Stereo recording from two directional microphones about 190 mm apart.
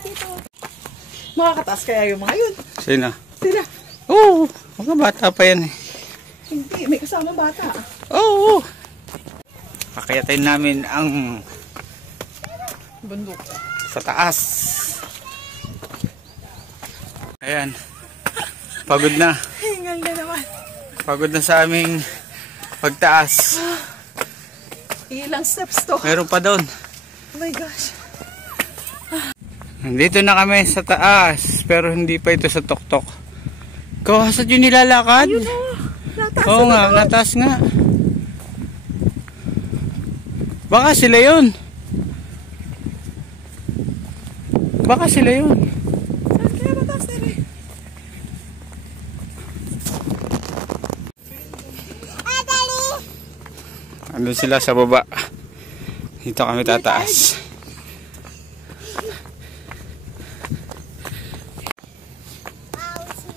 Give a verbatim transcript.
Dito. Makakataas kaya yung mga yun? Sino? Sila. Oo, mga bata pa yan eh. Hindi, may kasama bata. Oo. Kakayatin namin ang bundok sa taas. Ayan. Pagod na. Hingal na naman. Pagod na sa aming pagtaas. Ilang steps to? Meron pa doon. Oh my gosh. Nandito na kami sa taas. Pero hindi pa ito sa tuktok. Kawasat yung nilalakad. Ayun o. Nataas Oo nga, doon. Nataas nga. Baka sila yun. Baka sila yun. Saan kaya mataas na rin? Andun sila sa baba. Dito kami tataas.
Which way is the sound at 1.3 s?
55° left (ahead or behind).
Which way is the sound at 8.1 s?
10° left (ahead or behind).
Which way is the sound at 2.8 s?
10° left (ahead or behind).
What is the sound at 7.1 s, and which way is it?
Speech, 55° left (ahead or behind).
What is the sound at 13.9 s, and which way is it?
Speech, 10° right (ahead or behind).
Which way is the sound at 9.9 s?
15° right (ahead or behind).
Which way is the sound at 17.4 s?
10° right (ahead or behind).